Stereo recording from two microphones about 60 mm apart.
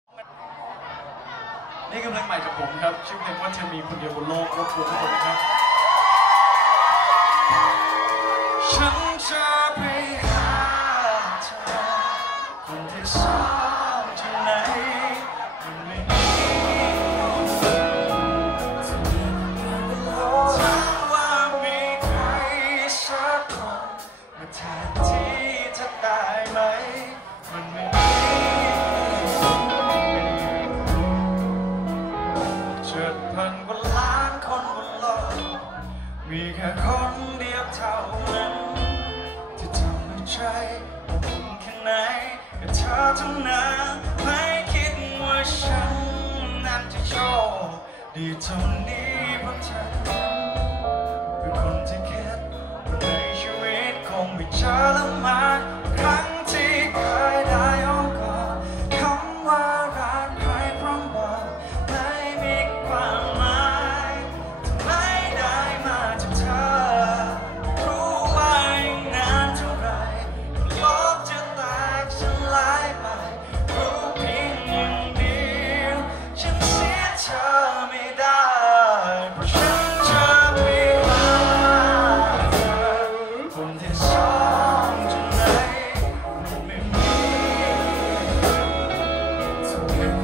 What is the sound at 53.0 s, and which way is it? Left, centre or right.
Music, right.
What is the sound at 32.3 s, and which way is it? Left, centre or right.
Music, right.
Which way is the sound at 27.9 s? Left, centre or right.
Right.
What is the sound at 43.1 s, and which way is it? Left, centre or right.
Music, right.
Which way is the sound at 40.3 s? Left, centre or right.
Right.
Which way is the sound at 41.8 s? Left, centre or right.
Right.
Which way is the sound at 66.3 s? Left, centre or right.
Right.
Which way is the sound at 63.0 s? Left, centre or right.
Right.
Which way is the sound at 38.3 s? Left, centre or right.
Right.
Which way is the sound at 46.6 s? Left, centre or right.
Right.